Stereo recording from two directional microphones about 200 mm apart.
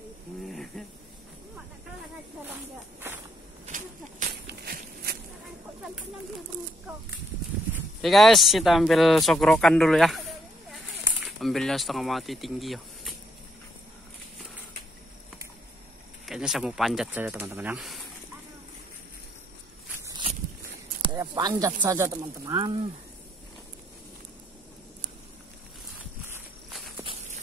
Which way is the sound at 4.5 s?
50° right (ahead or behind).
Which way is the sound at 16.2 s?
Centre (ahead or behind).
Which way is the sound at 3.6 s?
40° right (ahead or behind).